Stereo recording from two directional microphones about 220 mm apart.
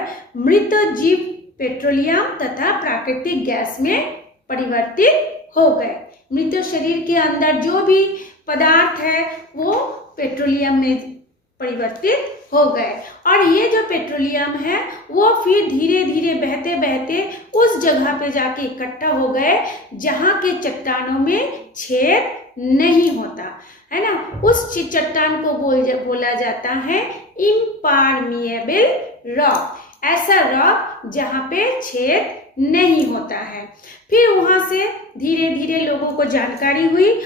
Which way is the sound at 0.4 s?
40° left (ahead or behind).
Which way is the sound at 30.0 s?
40° left (ahead or behind).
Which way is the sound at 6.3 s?
40° left (ahead or behind).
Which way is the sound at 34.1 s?
40° left (ahead or behind).